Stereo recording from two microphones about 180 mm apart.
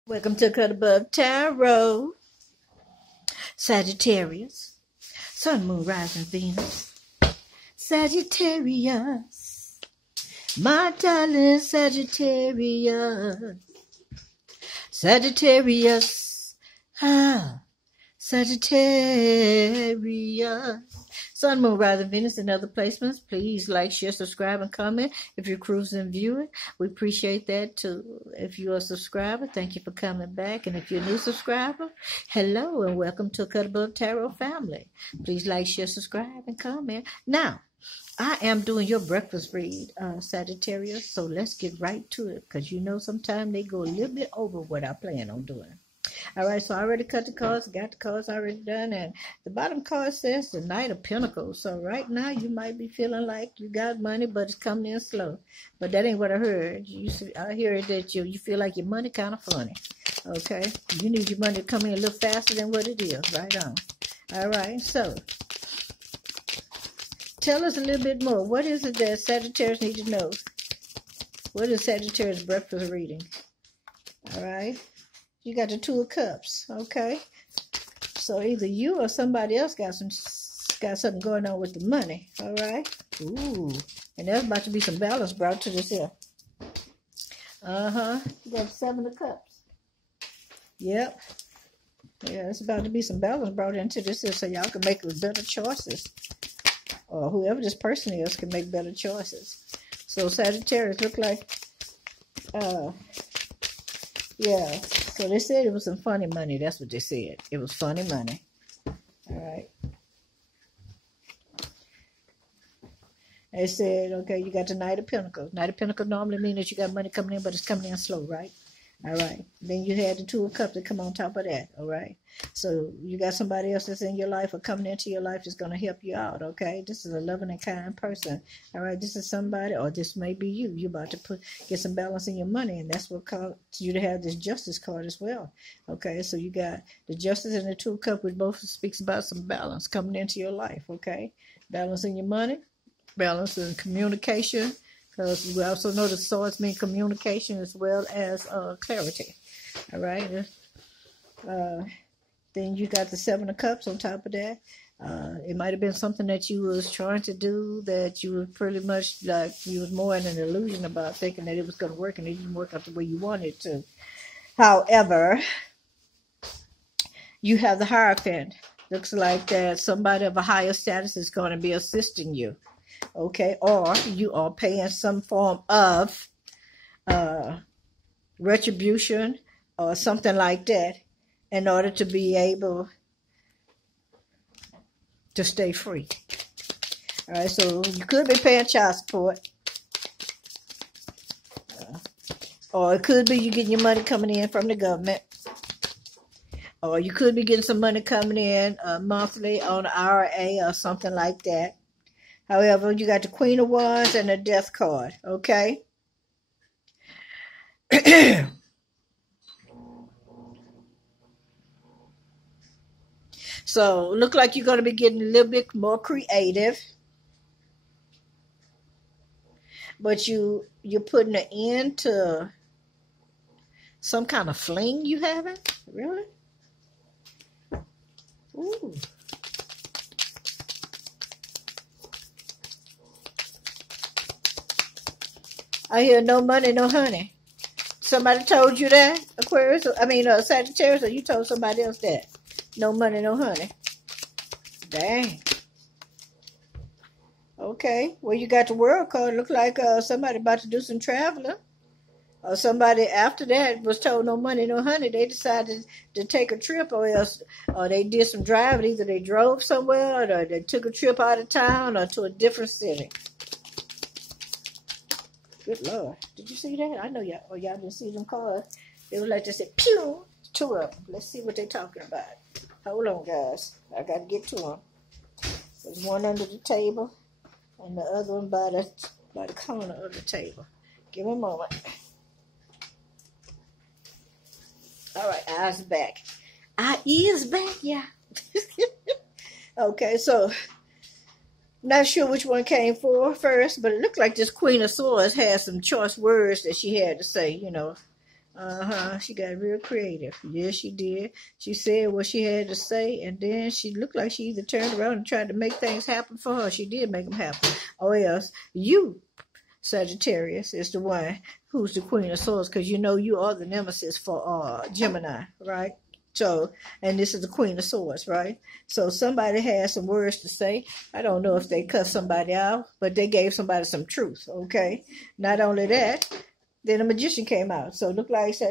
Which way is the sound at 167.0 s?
Centre (ahead or behind).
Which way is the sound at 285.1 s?
15° right (ahead or behind).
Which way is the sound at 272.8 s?
5° left (ahead or behind).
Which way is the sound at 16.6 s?
10° right (ahead or behind).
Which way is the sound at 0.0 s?
15° left (ahead or behind).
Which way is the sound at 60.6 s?
40° left (ahead or behind).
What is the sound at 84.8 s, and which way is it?
Speech, 10° right (ahead or behind).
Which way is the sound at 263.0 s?
30° left (ahead or behind).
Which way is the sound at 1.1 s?
Centre (ahead or behind).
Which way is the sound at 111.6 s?
35° left (ahead or behind).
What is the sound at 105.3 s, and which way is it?
Speech, centre (ahead or behind).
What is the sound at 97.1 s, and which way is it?
Speech, centre (ahead or behind).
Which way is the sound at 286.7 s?
10° right (ahead or behind).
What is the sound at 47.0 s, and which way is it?
Speech, 10° right (ahead or behind).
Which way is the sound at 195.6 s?
20° left (ahead or behind).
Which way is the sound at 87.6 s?
10° right (ahead or behind).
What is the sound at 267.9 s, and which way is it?
Speech, 25° left (ahead or behind).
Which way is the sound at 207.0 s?
Centre (ahead or behind).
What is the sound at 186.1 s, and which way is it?
Shuffling cards, 30° left (ahead or behind).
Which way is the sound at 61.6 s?
15° right (ahead or behind).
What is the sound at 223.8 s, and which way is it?
Speech, 5° right (ahead or behind).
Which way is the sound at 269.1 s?
15° right (ahead or behind).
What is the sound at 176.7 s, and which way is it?
Music, 10° right (ahead or behind).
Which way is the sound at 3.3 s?
Centre (ahead or behind).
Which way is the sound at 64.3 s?
5° right (ahead or behind).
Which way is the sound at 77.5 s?
25° left (ahead or behind).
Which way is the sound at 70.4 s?
35° left (ahead or behind).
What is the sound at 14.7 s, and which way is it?
Speech, 5° right (ahead or behind).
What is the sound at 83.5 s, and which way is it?
Speech, 30° left (ahead or behind).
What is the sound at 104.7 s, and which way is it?
Speech, 40° left (ahead or behind).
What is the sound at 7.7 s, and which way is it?
Female singing, 10° right (ahead or behind).